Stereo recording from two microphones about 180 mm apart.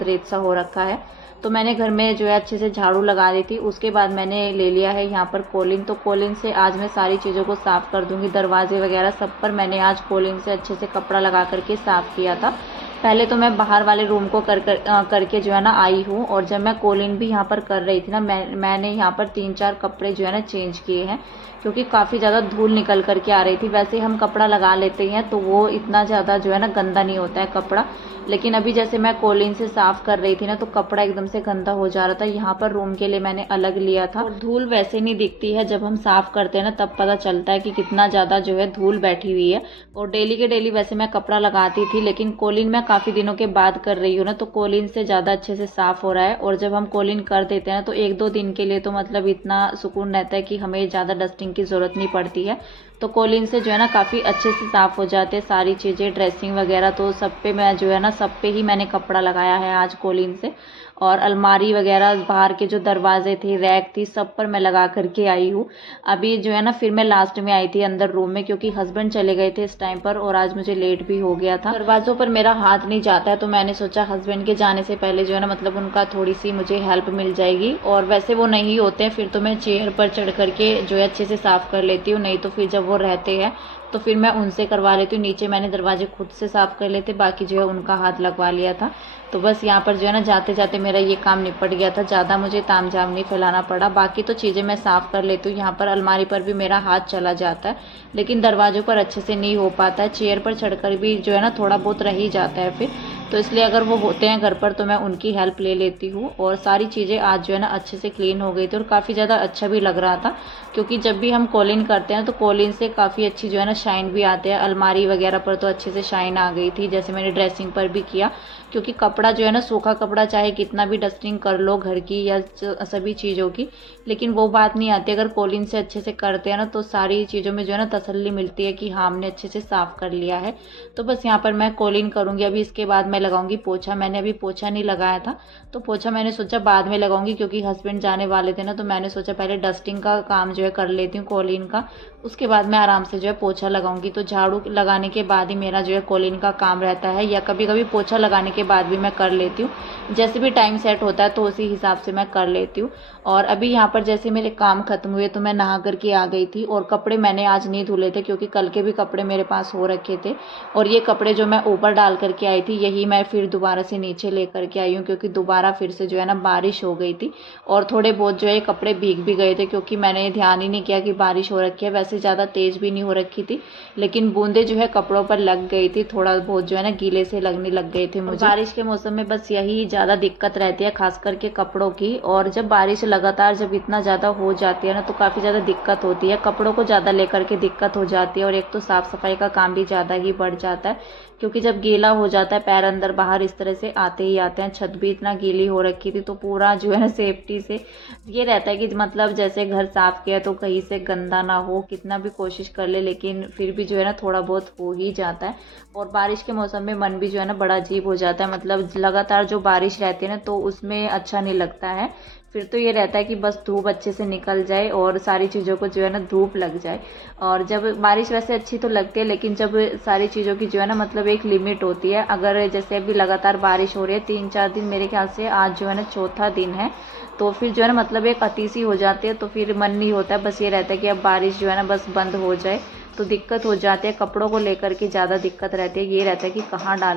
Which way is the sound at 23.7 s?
25° right (ahead or behind).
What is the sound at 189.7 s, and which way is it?
A woman's voice, 30° right (ahead or behind).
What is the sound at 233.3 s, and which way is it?
A woman's voice, 15° right (ahead or behind).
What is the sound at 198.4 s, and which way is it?
A woman's voice, 30° right (ahead or behind).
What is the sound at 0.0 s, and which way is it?
A woman's voice, 25° right (ahead or behind).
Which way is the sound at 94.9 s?
30° right (ahead or behind).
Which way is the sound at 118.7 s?
30° right (ahead or behind).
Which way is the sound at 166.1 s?
30° right (ahead or behind).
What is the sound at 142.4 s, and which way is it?
A woman's voice, 35° right (ahead or behind).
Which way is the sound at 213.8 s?
15° right (ahead or behind).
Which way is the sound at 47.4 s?
30° right (ahead or behind).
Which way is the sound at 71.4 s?
30° right (ahead or behind).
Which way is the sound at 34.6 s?
35° right (ahead or behind).